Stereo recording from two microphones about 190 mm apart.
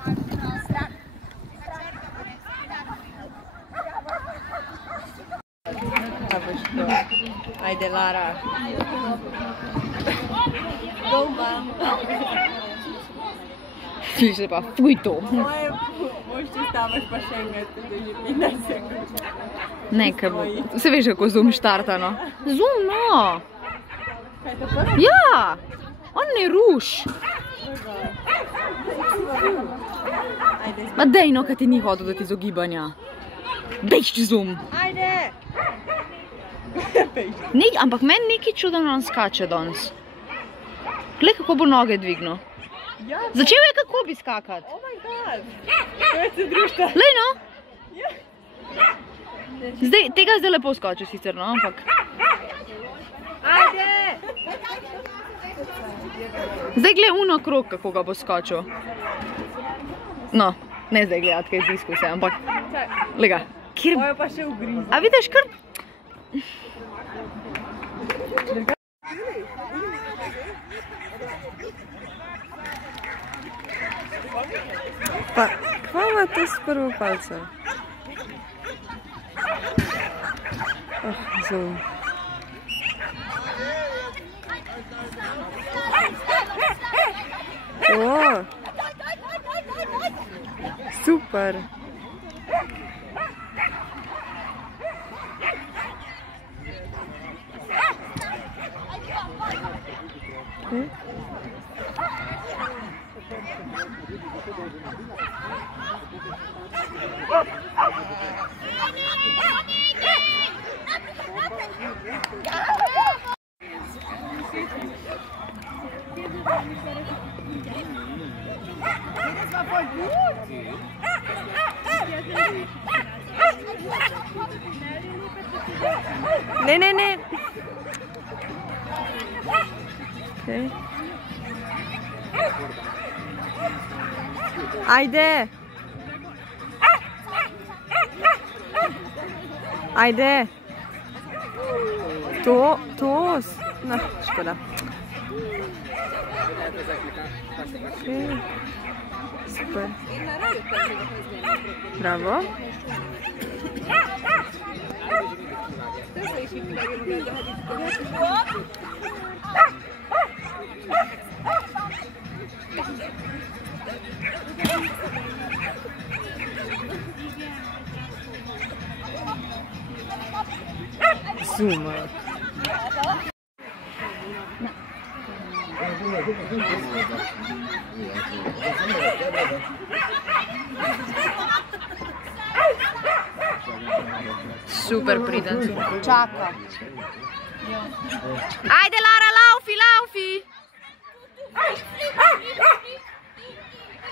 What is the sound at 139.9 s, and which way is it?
Speech, 15° right (ahead or behind).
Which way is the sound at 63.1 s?
15° right (ahead or behind).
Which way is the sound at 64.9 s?
15° right (ahead or behind).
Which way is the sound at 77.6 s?
70° right (ahead or behind).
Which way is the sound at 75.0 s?
15° right (ahead or behind).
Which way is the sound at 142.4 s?
15° right (ahead or behind).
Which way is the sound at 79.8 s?
Centre (ahead or behind).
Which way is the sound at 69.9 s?
65° right (ahead or behind).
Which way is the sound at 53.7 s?
25° left (ahead or behind).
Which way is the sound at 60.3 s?
15° right (ahead or behind).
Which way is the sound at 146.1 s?
55° left (ahead or behind).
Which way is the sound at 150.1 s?
35° left (ahead or behind).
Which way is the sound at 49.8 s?
10° right (ahead or behind).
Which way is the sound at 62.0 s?
5° right (ahead or behind).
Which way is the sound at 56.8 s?
15° right (ahead or behind).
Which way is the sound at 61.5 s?
15° right (ahead or behind).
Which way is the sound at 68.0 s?
25° left (ahead or behind).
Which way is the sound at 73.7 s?
65° right (ahead or behind).